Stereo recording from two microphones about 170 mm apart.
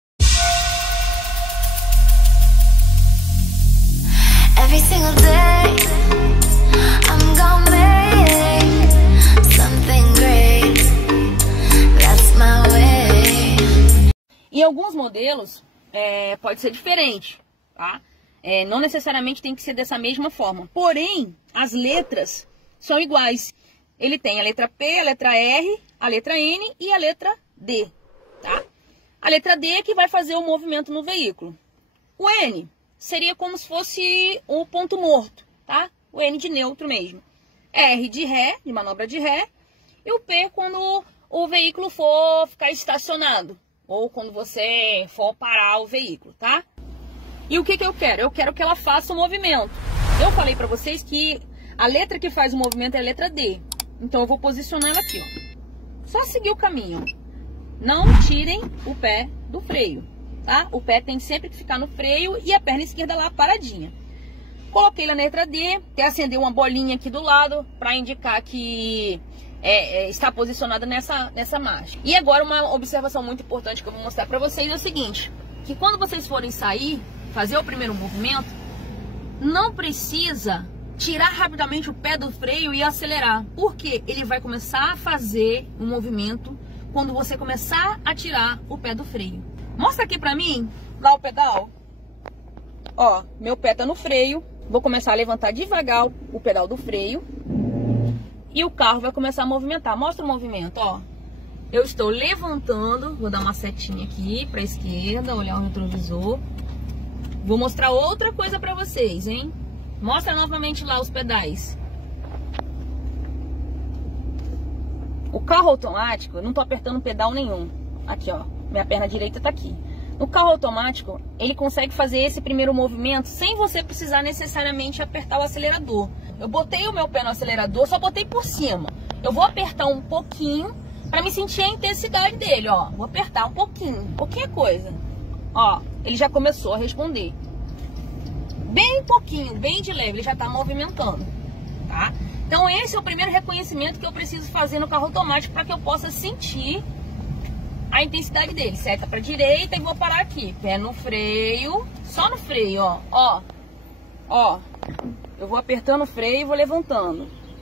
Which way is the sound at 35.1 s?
55° right (ahead or behind).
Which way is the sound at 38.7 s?
60° right (ahead or behind).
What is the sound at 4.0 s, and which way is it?
Music, centre (ahead or behind).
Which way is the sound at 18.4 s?
45° right (ahead or behind).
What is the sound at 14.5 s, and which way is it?
Speech, 40° right (ahead or behind).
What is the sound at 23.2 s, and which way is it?
A woman's voice, 55° right (ahead or behind).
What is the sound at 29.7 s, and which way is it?
Speech, 45° right (ahead or behind).